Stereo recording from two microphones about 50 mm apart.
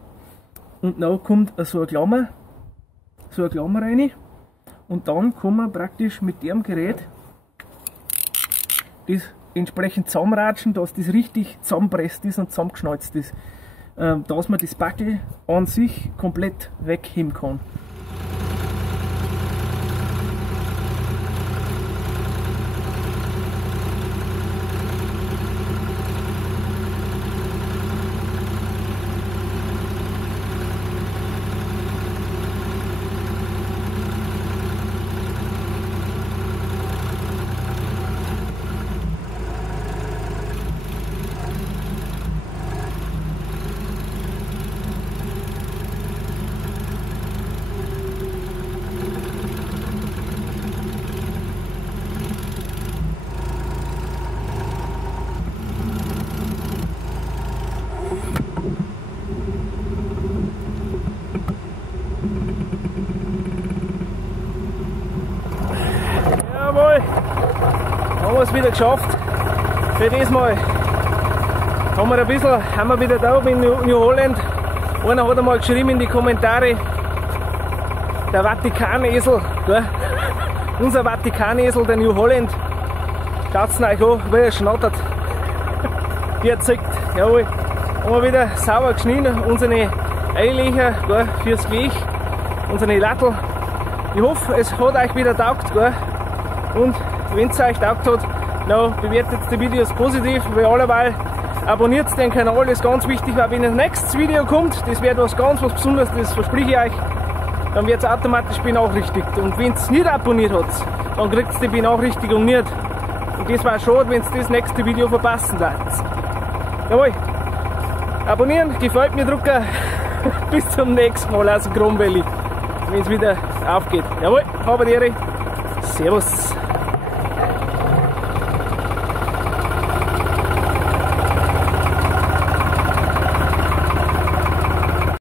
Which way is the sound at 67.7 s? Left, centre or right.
Right.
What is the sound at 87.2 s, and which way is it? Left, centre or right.
Speech, centre.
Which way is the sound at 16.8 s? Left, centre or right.
Centre.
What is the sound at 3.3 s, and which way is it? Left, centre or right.
Speech, centre.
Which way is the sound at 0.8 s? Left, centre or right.
Centre.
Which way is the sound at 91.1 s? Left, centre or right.
Right.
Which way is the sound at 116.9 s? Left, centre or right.
Right.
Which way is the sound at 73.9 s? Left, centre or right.
Centre.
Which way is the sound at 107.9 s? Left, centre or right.
Centre.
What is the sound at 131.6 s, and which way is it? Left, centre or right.
Vehicle, right.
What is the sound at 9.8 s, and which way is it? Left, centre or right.
Speech, centre.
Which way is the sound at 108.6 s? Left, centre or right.
Centre.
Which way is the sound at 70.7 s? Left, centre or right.
Right.